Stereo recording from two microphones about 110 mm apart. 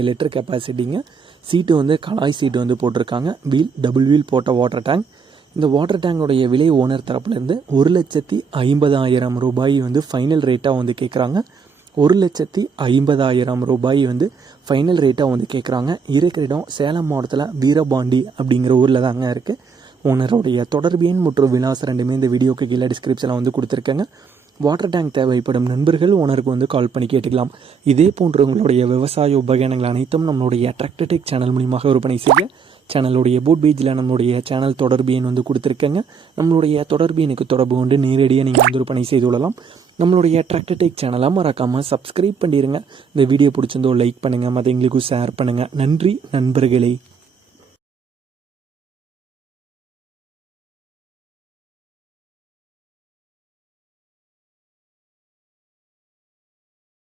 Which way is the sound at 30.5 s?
65° right (ahead or behind).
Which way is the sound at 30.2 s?
40° right (ahead or behind).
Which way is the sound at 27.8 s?
75° right (ahead or behind).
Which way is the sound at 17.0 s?
35° right (ahead or behind).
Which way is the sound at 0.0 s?
50° right (ahead or behind).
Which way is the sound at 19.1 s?
40° right (ahead or behind).